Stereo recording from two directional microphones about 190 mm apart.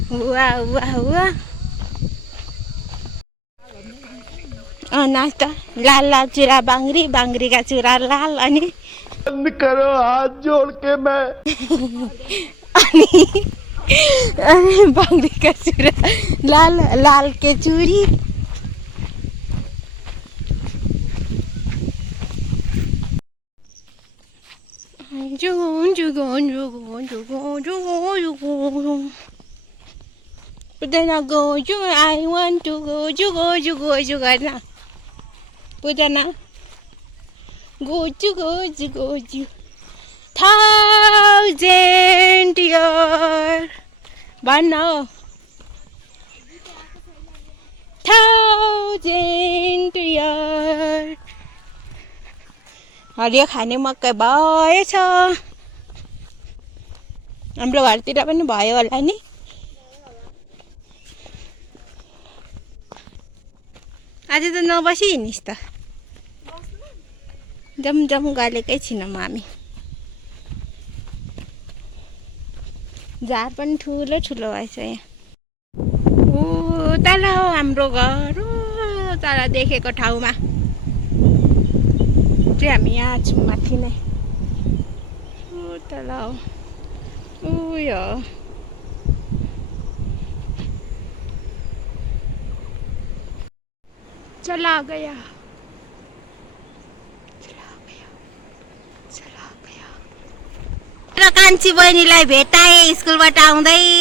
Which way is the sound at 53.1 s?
5° right (ahead or behind).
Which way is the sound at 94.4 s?
5° right (ahead or behind).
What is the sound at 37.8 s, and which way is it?
Speech, 40° left (ahead or behind).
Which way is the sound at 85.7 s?
5° right (ahead or behind).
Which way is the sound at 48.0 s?
25° left (ahead or behind).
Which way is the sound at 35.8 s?
40° left (ahead or behind).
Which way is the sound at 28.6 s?
5° left (ahead or behind).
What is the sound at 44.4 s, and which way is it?
Female singing, 20° left (ahead or behind).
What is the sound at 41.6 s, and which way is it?
Music, 10° left (ahead or behind).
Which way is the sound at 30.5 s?
15° left (ahead or behind).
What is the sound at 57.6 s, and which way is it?
Speech, 10° left (ahead or behind).